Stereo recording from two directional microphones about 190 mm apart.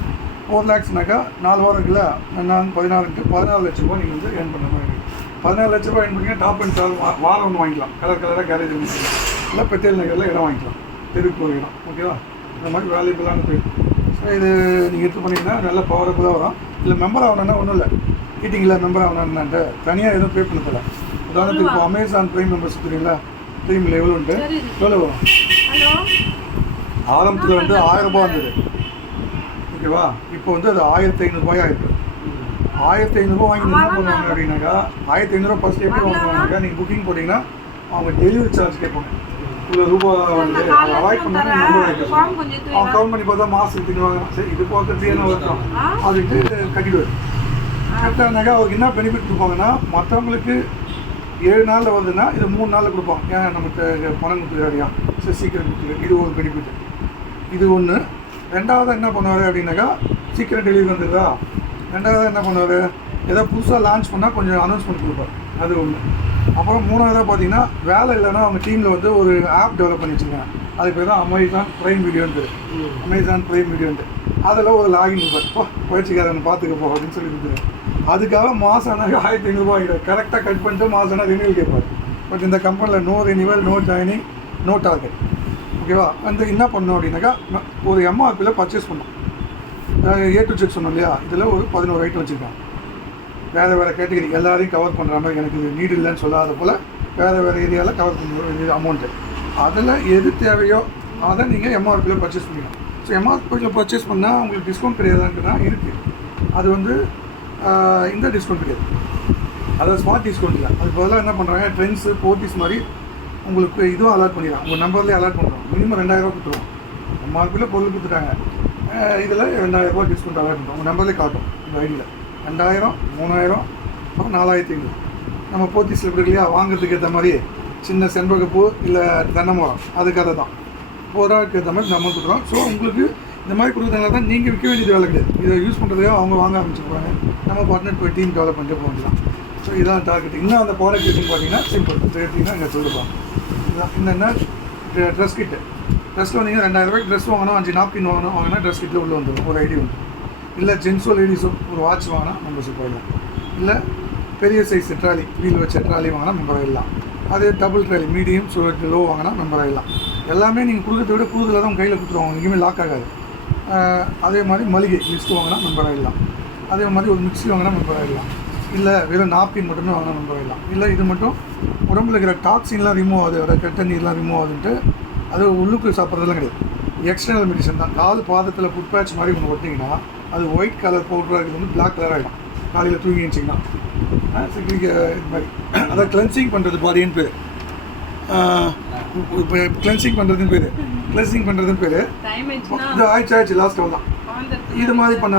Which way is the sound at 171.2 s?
50° left (ahead or behind).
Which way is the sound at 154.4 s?
60° left (ahead or behind).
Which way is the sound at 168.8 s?
55° left (ahead or behind).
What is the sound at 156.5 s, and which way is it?
A man's voice, 55° left (ahead or behind).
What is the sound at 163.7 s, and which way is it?
Speech, 55° left (ahead or behind).